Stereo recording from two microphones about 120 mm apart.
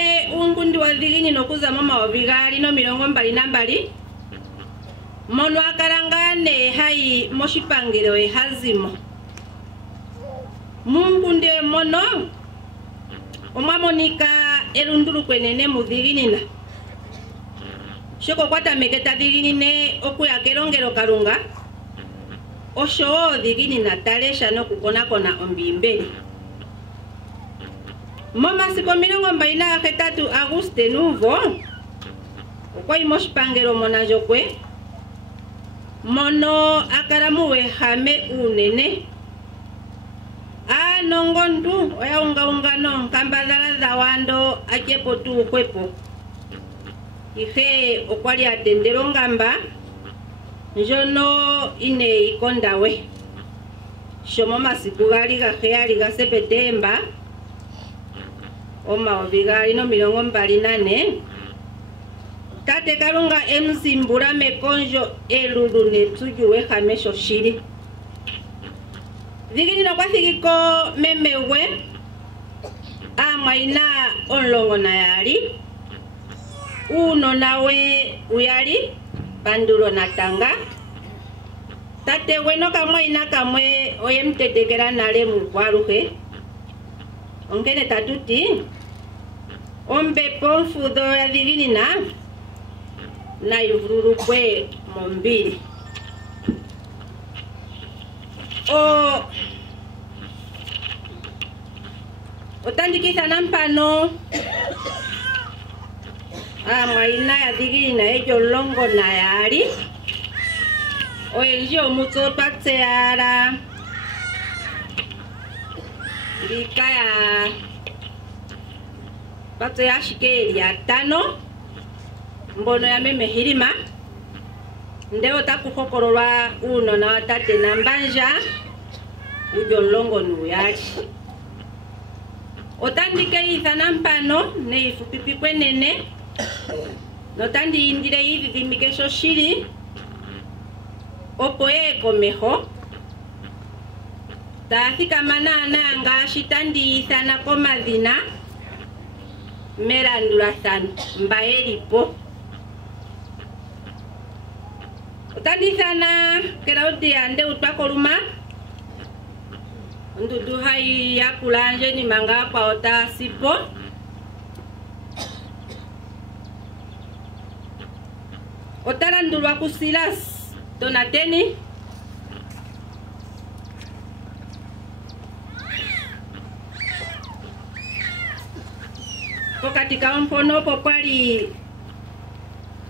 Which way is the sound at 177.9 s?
30° right (ahead or behind).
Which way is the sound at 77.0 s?
35° right (ahead or behind).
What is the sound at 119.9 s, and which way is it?
Speech, centre (ahead or behind).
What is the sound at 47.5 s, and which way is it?
A man's voice, 30° right (ahead or behind).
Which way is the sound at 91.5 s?
30° right (ahead or behind).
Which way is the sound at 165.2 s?
35° right (ahead or behind).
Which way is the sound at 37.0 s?
25° right (ahead or behind).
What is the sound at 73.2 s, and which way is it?
A man's voice, 30° right (ahead or behind).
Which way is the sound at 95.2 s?
25° right (ahead or behind).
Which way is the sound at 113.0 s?
25° right (ahead or behind).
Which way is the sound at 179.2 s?
30° right (ahead or behind).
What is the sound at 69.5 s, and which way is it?
A man's voice, 30° right (ahead or behind).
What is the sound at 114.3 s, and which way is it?
Chicken, 30° right (ahead or behind).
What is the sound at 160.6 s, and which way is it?
Speech, 35° right (ahead or behind).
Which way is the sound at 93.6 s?
30° right (ahead or behind).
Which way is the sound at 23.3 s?
30° right (ahead or behind).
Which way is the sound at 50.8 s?
30° right (ahead or behind).